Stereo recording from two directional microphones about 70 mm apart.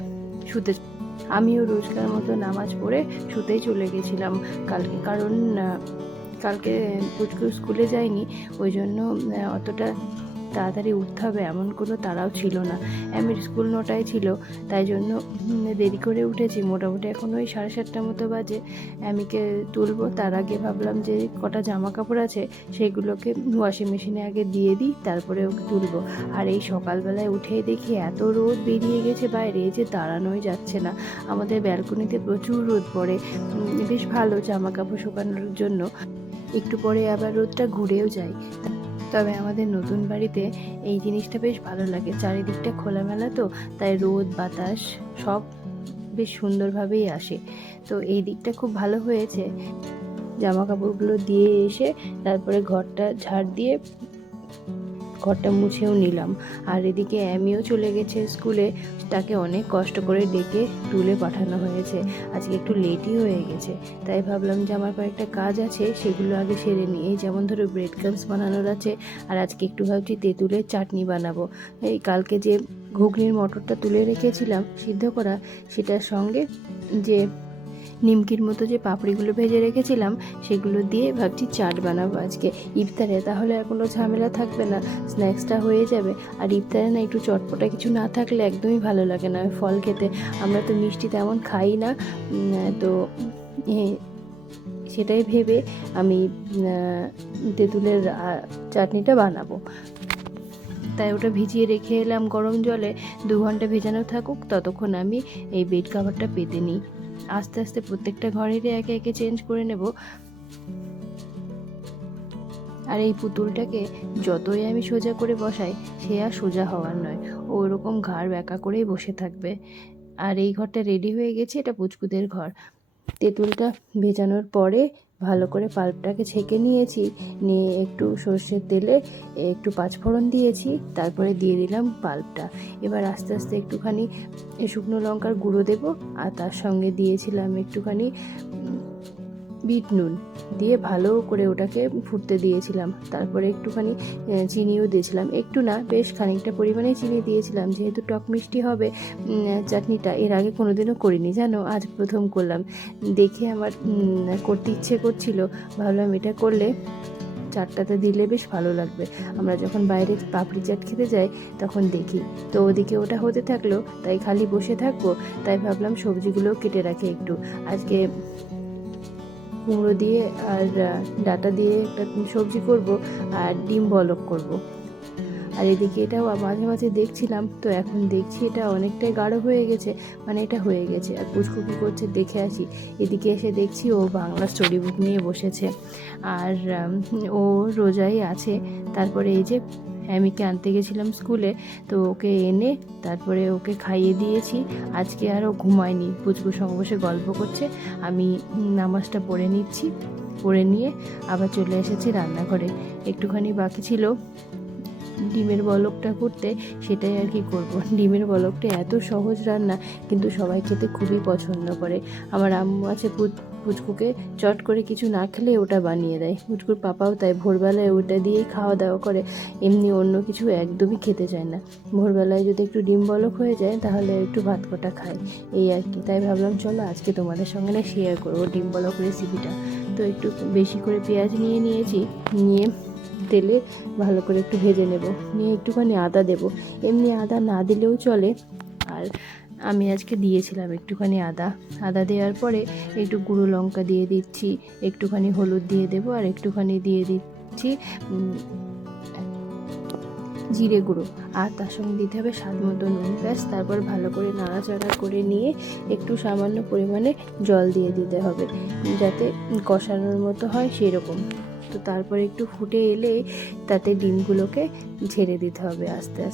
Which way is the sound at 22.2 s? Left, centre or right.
Right.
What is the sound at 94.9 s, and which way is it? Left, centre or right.
Speech, right.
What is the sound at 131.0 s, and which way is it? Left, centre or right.
Speech, right.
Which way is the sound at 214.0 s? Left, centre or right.
Right.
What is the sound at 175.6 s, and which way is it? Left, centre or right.
Speech, right.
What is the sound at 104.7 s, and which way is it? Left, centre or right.
Speech, centre.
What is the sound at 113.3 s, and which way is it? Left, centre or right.
A woman's voice, right.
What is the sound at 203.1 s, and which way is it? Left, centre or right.
Speech, right.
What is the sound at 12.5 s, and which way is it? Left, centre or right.
Speech, centre.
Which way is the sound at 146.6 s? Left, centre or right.
Right.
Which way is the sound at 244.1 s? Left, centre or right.
Right.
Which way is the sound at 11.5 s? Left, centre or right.
Centre.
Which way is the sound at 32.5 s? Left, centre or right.
Centre.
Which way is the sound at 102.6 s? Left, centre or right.
Right.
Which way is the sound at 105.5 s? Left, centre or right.
Right.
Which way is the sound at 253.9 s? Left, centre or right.
Right.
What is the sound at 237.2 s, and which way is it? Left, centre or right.
Speech, right.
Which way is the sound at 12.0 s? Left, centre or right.
Right.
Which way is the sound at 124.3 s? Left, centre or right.
Right.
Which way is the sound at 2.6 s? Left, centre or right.
Right.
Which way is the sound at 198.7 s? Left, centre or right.
Right.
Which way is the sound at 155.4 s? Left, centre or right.
Right.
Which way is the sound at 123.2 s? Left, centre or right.
Right.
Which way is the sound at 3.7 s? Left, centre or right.
Centre.